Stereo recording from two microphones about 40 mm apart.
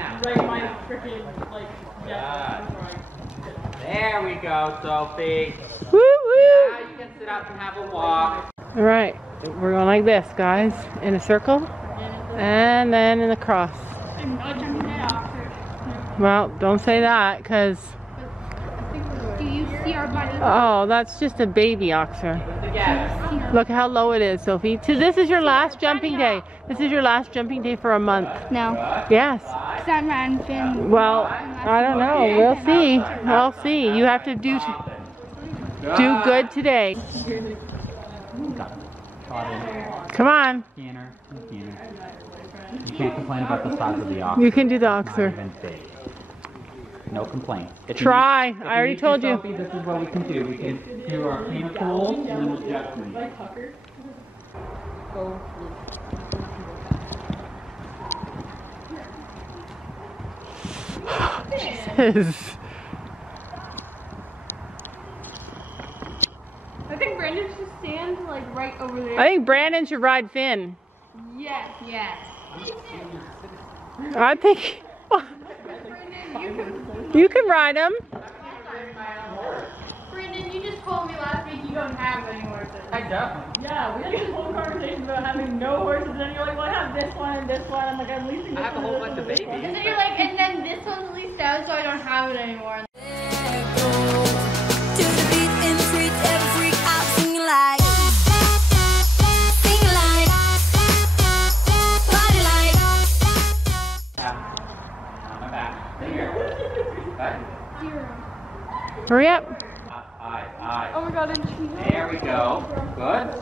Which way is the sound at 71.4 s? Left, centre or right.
Right.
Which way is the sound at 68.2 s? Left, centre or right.
Right.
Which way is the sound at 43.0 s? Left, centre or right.
Right.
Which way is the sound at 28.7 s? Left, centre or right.
Right.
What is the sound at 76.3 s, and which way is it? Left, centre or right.
Speech, right.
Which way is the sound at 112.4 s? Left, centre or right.
Right.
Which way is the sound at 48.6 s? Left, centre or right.
Right.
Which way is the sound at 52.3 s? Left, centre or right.
Right.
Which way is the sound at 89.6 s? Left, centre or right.
Right.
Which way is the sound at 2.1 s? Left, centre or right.
Right.